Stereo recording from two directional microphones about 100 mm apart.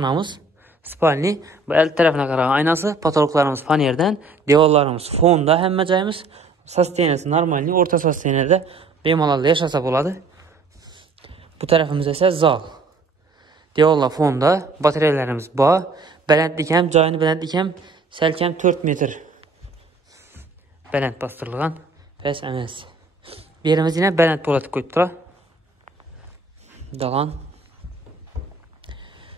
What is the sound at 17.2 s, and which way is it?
Speech, 45° right (ahead or behind).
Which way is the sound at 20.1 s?
20° right (ahead or behind).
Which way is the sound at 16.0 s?
45° right (ahead or behind).